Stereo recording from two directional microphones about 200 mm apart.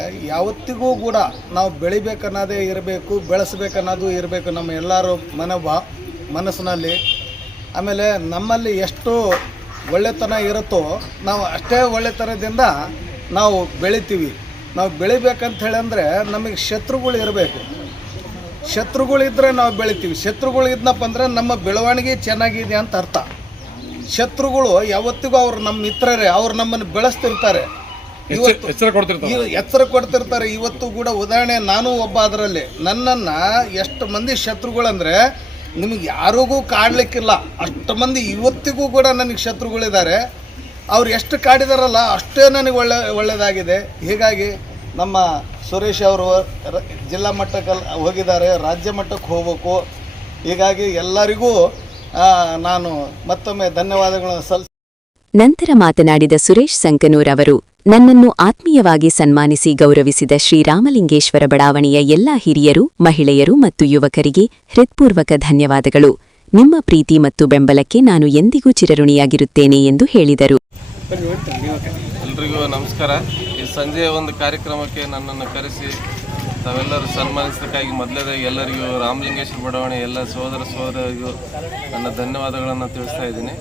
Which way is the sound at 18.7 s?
Centre (ahead or behind).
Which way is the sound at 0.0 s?
Centre (ahead or behind).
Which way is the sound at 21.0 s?
Centre (ahead or behind).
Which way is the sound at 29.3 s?
Centre (ahead or behind).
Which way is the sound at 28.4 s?
50° right (ahead or behind).